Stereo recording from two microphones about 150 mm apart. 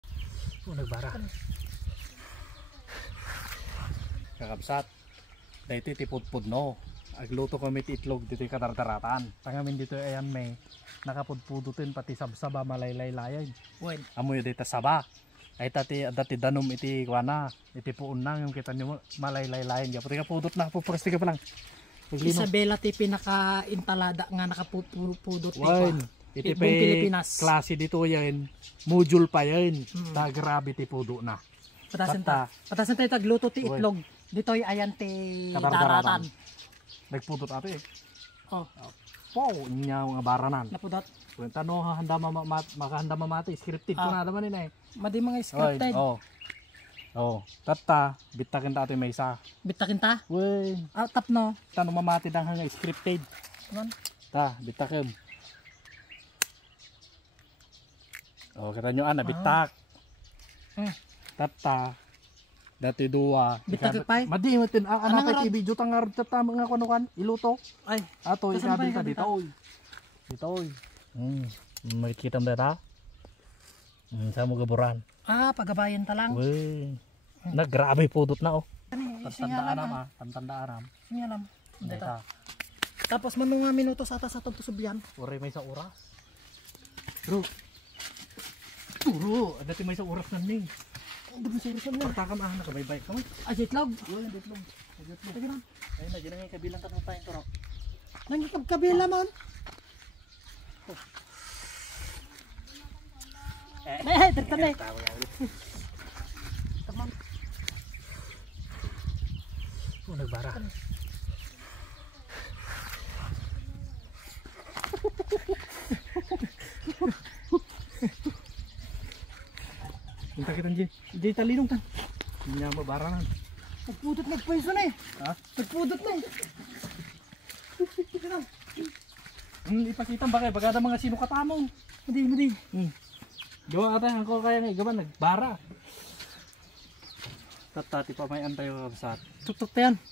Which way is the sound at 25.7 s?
20° left (ahead or behind).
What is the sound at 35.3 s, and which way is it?
Speech, 30° left (ahead or behind).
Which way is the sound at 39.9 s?
15° left (ahead or behind).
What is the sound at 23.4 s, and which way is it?
Speech, 20° left (ahead or behind).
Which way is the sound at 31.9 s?
15° left (ahead or behind).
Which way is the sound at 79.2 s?
Centre (ahead or behind).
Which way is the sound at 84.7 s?
20° left (ahead or behind).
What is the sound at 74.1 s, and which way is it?
Speech, 60° left (ahead or behind).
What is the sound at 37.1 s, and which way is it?
Speech, 10° left (ahead or behind).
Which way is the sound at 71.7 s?
40° left (ahead or behind).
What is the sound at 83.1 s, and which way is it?
Speech, 65° left (ahead or behind).